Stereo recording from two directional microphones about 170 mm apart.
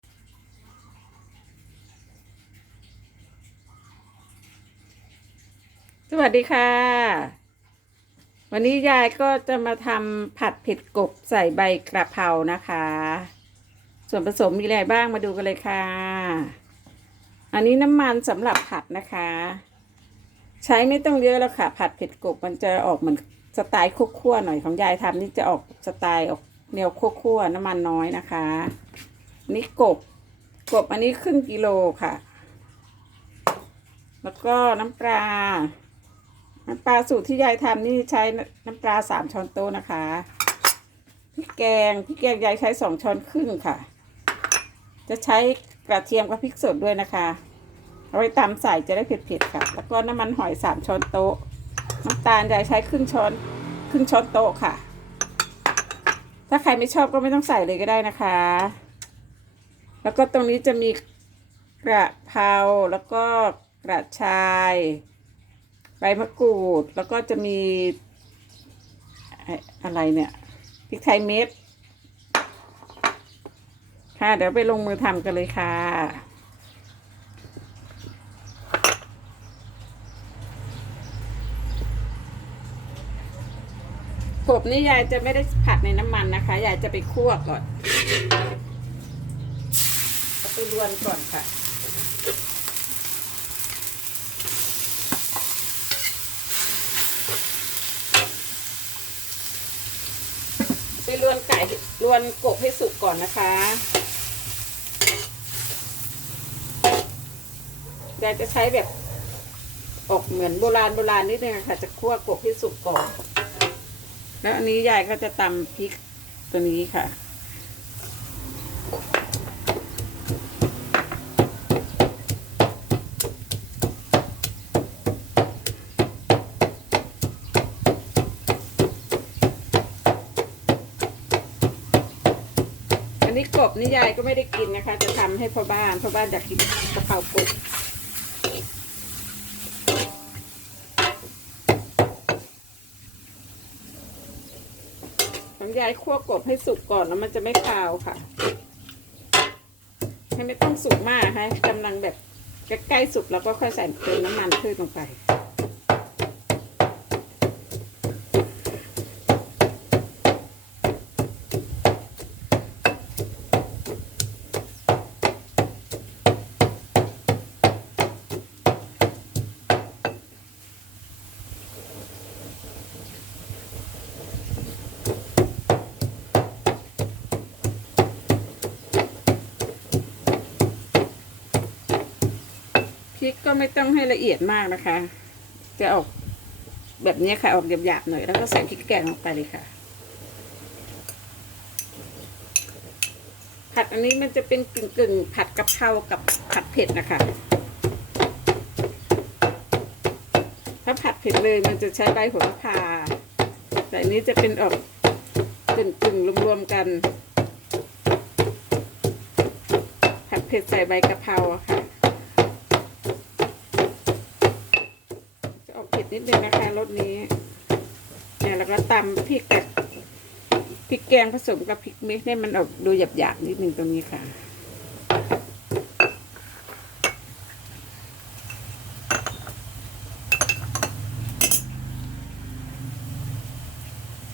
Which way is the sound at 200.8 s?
60° left (ahead or behind).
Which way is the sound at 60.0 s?
15° right (ahead or behind).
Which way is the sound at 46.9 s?
20° right (ahead or behind).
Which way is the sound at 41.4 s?
15° right (ahead or behind).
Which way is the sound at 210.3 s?
60° left (ahead or behind).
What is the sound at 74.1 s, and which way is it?
Speech, 10° right (ahead or behind).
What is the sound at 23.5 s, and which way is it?
A woman's voice, 15° right (ahead or behind).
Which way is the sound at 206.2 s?
65° left (ahead or behind).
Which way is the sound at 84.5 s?
30° left (ahead or behind).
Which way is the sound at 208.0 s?
15° left (ahead or behind).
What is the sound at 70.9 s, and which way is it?
Speech, 15° right (ahead or behind).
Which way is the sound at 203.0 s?
15° left (ahead or behind).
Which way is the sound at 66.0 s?
15° right (ahead or behind).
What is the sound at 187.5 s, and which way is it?
Speech, 65° left (ahead or behind).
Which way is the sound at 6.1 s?
5° right (ahead or behind).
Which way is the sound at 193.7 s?
55° left (ahead or behind).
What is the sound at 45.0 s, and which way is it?
A woman's voice, 20° right (ahead or behind).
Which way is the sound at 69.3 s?
15° right (ahead or behind).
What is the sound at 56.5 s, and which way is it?
A woman's voice, 15° right (ahead or behind).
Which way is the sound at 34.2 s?
15° right (ahead or behind).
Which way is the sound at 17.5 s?
15° right (ahead or behind).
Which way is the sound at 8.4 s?
10° right (ahead or behind).